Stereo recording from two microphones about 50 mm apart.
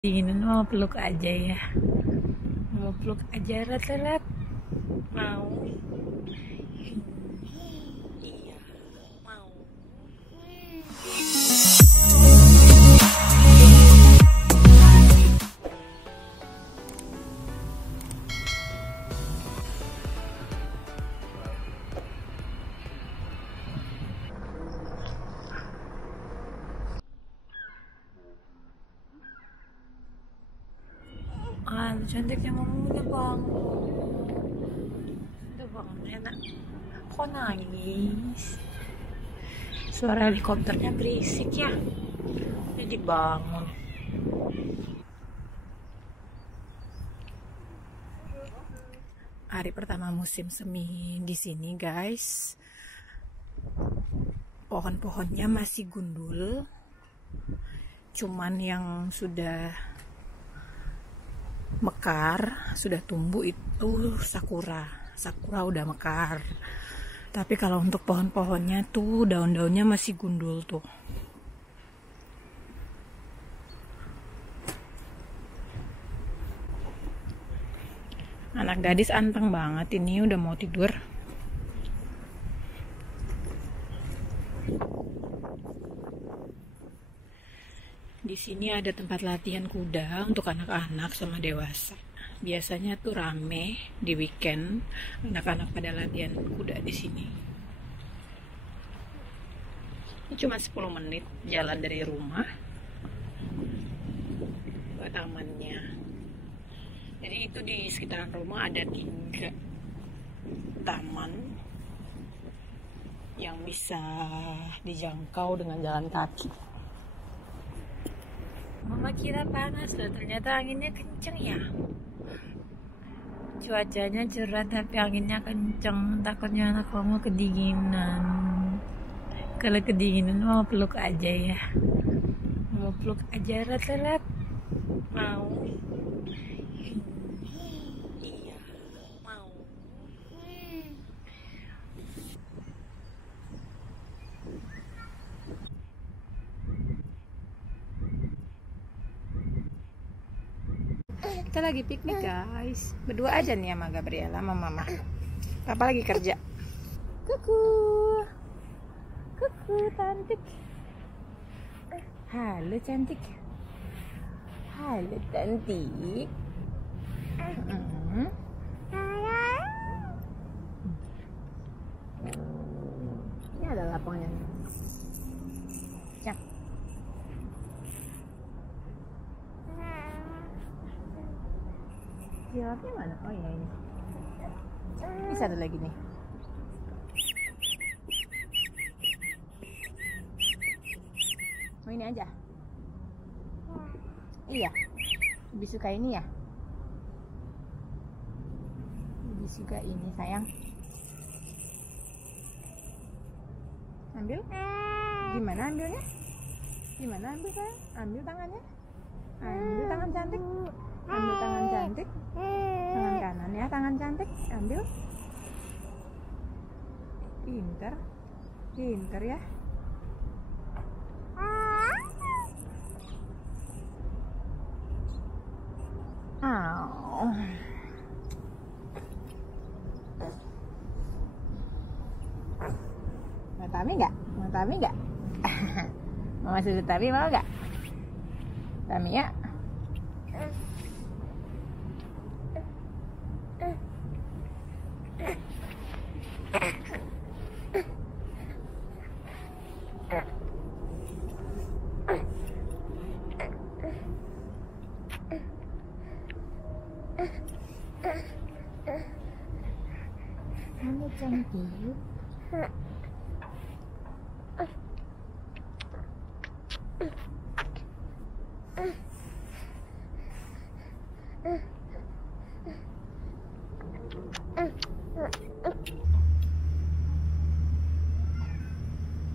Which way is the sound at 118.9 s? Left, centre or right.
Left.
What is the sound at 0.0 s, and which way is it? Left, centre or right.
Speech, left.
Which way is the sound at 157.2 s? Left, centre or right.
Left.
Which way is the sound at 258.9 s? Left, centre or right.
Centre.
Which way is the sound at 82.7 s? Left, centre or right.
Centre.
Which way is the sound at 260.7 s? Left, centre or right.
Centre.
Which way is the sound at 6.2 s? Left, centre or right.
Left.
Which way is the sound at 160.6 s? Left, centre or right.
Centre.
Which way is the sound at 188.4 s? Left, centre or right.
Centre.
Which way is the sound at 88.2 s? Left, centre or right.
Left.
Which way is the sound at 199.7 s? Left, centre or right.
Left.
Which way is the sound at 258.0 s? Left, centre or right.
Centre.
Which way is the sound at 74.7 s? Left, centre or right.
Right.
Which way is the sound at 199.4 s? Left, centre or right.
Left.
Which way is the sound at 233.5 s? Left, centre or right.
Left.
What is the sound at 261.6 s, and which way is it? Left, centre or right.
A woman's voice, centre.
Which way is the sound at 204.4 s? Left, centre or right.
Centre.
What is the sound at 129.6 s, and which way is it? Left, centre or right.
A woman's voice, left.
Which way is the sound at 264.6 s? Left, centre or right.
Centre.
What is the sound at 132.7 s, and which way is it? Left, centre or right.
Speech, left.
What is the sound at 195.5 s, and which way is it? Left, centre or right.
Speech, left.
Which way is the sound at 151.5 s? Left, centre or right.
Centre.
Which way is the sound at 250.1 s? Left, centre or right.
Centre.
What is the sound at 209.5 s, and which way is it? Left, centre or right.
Cat, centre.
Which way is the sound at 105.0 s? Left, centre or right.
Left.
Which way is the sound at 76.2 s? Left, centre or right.
Centre.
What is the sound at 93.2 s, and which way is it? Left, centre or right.
A woman's voice, left.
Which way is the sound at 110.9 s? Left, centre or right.
Left.